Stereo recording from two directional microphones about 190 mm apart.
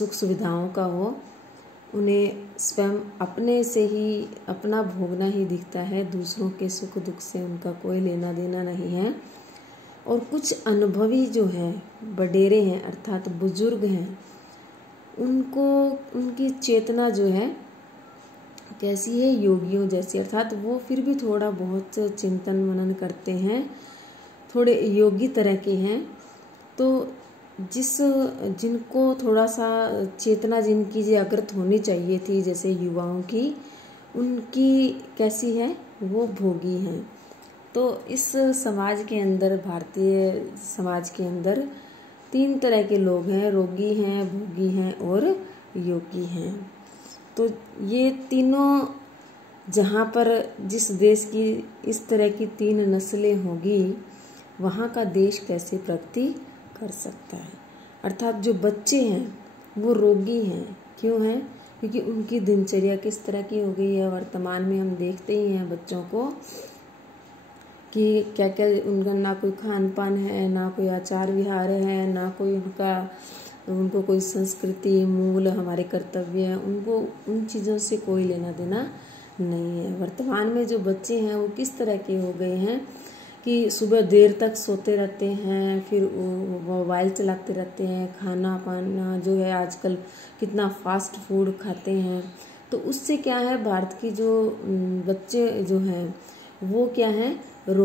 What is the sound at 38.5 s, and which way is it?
Speech, 15° left (ahead or behind).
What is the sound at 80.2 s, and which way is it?
A woman's voice, 15° left (ahead or behind).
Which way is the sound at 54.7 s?
15° left (ahead or behind).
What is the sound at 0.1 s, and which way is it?
Speech, 15° left (ahead or behind).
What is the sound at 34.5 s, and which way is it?
A woman's voice, 20° left (ahead or behind).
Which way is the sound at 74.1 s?
15° left (ahead or behind).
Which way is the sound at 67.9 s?
20° left (ahead or behind).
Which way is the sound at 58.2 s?
20° left (ahead or behind).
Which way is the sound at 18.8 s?
20° left (ahead or behind).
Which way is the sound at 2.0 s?
15° left (ahead or behind).